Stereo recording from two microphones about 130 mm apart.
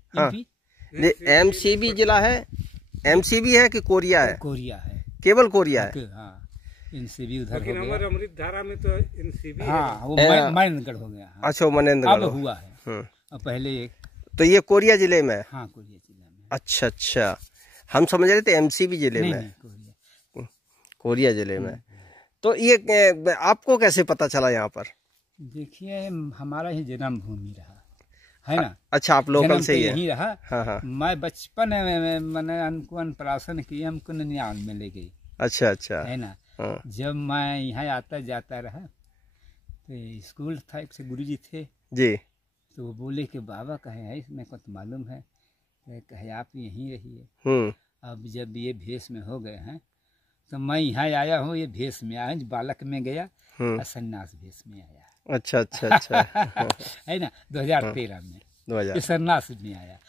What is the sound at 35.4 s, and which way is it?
Speech, 25° left (ahead or behind).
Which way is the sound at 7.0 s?
45° left (ahead or behind).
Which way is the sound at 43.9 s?
60° left (ahead or behind).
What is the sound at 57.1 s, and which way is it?
Speech, 5° left (ahead or behind).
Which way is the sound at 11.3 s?
25° left (ahead or behind).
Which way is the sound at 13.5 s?
40° left (ahead or behind).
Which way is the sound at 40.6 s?
60° left (ahead or behind).